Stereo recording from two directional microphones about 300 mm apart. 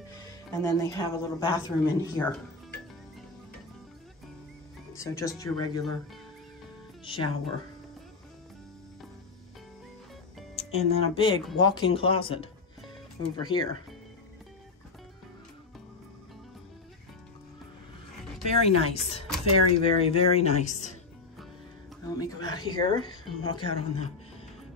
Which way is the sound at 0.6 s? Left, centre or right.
Centre.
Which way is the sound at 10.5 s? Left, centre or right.
Left.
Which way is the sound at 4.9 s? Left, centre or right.
Centre.